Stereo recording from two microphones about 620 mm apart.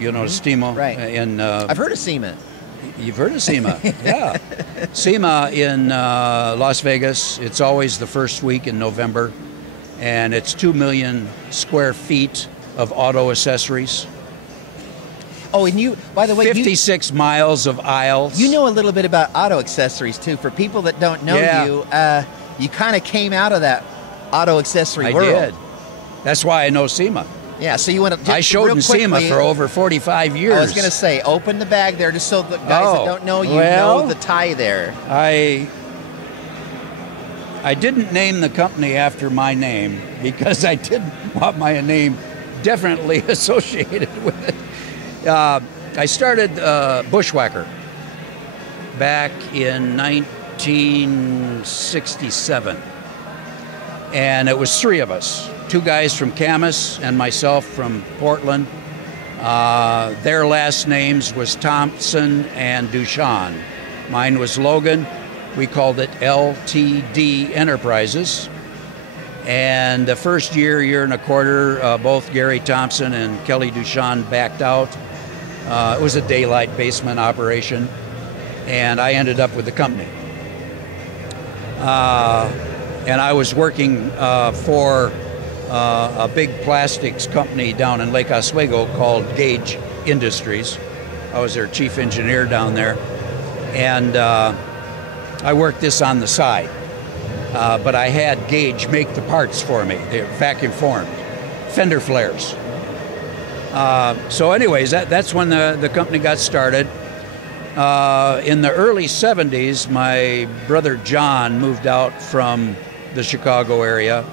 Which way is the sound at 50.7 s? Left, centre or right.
Right.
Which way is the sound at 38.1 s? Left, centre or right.
Right.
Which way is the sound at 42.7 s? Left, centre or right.
Right.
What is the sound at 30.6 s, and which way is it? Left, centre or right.
Speech, left.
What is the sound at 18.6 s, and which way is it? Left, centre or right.
Speech, left.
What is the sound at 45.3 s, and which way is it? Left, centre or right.
Speech, right.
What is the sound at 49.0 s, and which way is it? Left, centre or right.
Speech, right.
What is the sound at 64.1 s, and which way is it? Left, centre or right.
Speech, right.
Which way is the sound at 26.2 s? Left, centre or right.
Right.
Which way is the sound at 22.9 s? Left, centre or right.
Left.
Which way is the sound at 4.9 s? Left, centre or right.
Right.